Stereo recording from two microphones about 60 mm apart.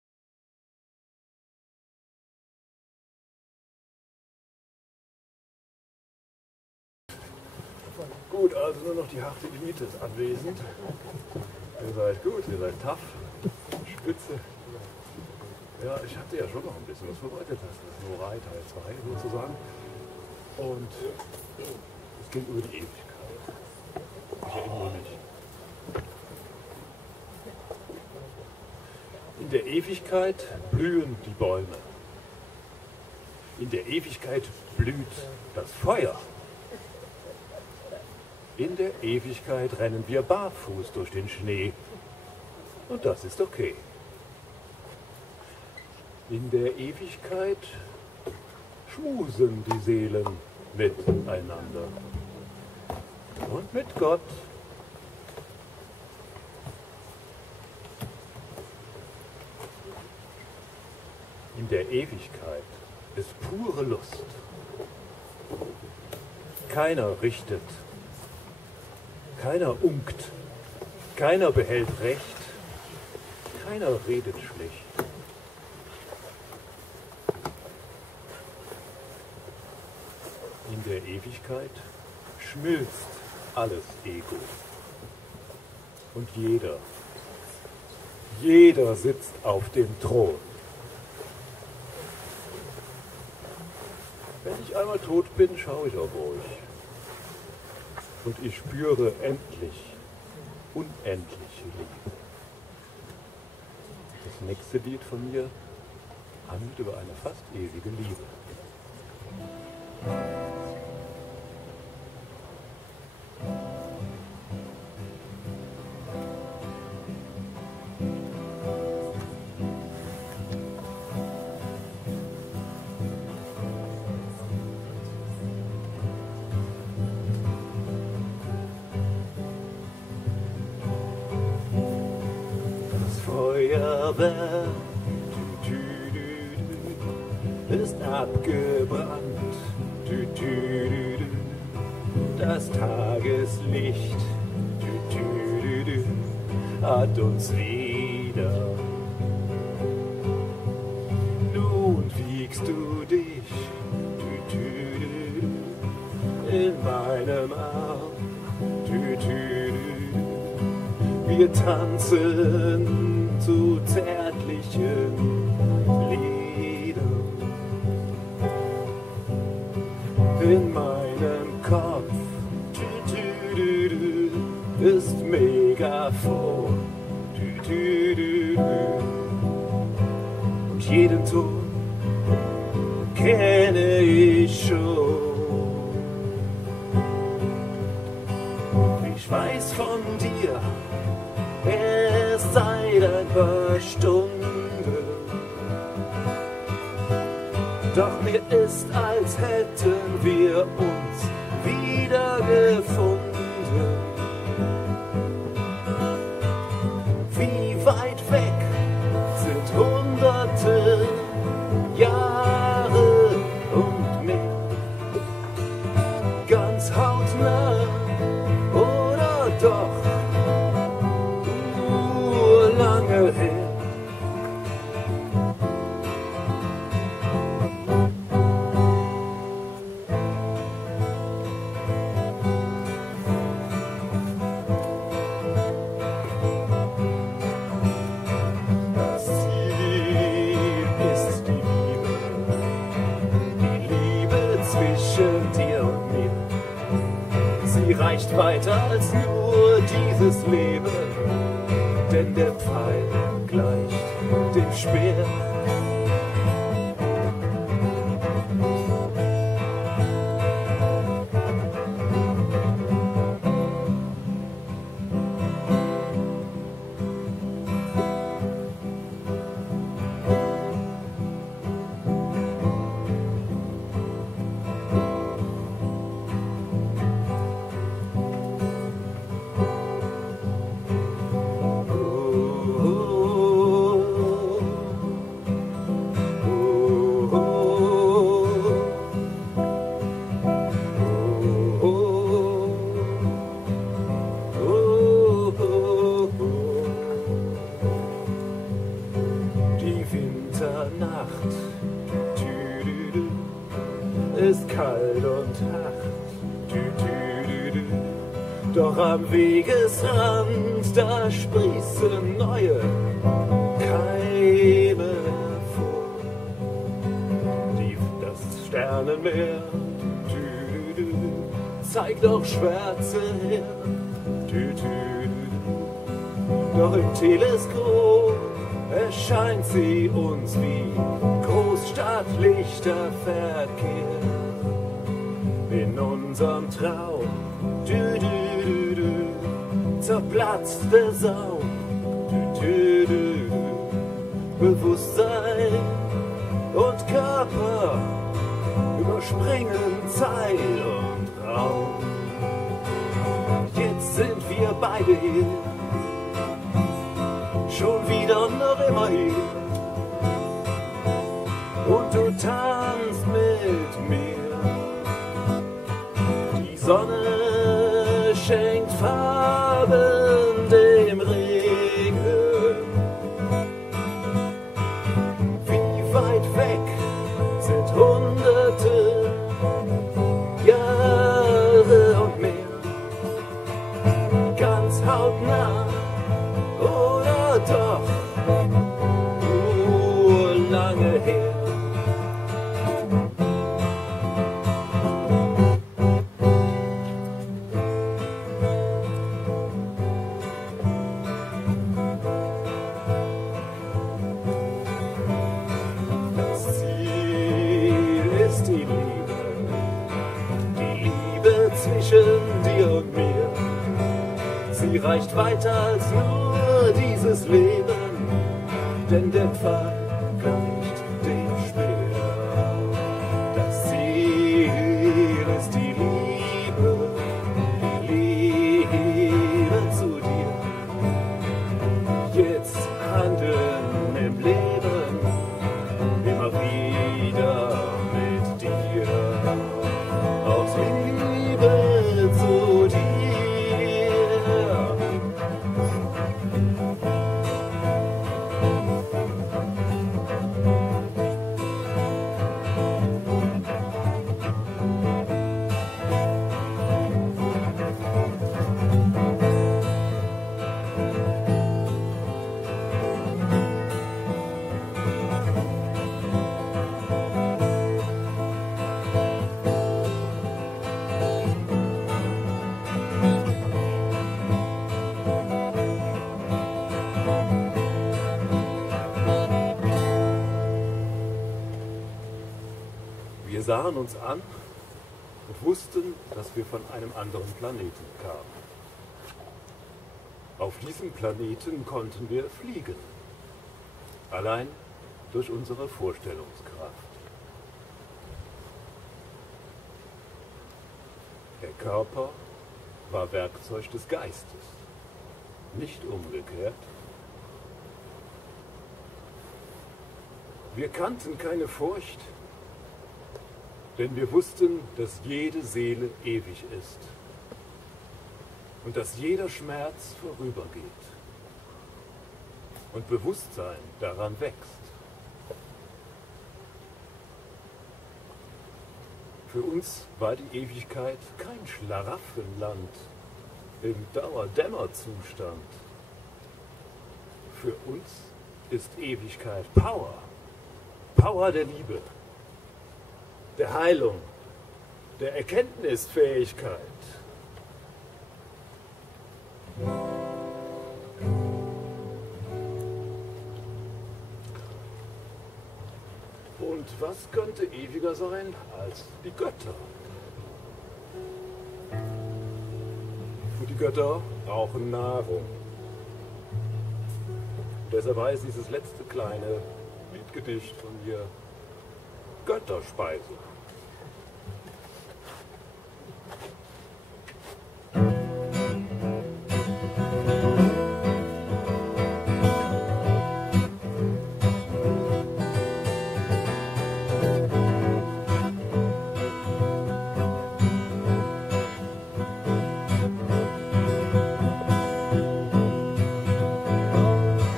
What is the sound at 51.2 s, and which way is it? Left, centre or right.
Speech, centre.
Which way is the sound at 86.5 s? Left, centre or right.
Right.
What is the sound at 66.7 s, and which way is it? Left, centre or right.
Speech, centre.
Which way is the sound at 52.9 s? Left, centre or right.
Left.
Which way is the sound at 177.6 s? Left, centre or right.
Centre.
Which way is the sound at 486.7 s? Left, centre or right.
Centre.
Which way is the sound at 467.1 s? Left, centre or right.
Centre.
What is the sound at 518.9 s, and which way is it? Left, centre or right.
Speech, centre.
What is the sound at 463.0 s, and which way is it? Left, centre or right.
Music, centre.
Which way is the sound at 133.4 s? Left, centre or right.
Centre.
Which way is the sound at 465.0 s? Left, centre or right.
Centre.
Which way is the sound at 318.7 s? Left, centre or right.
Centre.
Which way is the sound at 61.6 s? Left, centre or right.
Centre.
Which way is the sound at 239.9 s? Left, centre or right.
Centre.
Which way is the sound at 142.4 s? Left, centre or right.
Centre.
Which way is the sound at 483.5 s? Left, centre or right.
Centre.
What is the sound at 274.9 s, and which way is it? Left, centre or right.
Music, centre.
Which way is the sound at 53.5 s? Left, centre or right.
Centre.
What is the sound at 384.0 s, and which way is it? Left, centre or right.
Music, centre.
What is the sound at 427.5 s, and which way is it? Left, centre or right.
Music, centre.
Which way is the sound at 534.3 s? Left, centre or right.
Centre.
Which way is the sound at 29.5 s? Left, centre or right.
Centre.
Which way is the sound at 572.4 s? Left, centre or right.
Centre.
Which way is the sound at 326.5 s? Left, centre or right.
Centre.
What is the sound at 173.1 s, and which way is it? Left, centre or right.
Music, centre.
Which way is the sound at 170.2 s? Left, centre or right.
Centre.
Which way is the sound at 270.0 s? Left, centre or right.
Centre.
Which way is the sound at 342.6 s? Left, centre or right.
Centre.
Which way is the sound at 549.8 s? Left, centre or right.
Centre.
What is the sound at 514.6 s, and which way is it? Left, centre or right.
Speech, centre.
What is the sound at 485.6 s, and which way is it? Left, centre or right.
Speech, centre.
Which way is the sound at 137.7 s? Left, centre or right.
Centre.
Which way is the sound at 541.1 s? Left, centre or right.
Centre.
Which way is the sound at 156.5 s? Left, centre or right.
Centre.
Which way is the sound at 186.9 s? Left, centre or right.
Centre.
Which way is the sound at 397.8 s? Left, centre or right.
Centre.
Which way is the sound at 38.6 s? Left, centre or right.
Centre.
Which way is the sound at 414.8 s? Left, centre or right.
Centre.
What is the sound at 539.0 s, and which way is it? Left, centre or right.
Speech, centre.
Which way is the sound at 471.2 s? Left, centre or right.
Centre.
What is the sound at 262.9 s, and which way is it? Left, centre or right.
Music, centre.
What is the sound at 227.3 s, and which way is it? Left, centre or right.
Music, centre.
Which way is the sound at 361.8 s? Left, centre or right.
Centre.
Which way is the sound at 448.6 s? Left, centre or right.
Centre.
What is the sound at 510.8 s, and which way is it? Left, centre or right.
Speech, centre.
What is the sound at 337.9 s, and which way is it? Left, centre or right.
Music, centre.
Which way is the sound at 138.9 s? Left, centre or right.
Centre.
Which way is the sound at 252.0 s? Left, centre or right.
Centre.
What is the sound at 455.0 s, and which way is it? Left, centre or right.
Music, centre.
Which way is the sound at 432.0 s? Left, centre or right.
Centre.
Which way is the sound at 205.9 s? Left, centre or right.
Centre.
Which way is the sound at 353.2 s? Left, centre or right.
Centre.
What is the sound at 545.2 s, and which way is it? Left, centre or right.
Speech, centre.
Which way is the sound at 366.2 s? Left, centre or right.
Centre.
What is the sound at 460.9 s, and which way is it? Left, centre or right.
Music, centre.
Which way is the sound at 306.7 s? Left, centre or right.
Centre.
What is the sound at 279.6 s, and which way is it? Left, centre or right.
Music, centre.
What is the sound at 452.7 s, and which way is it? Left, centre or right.
Music, centre.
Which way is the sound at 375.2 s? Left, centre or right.
Centre.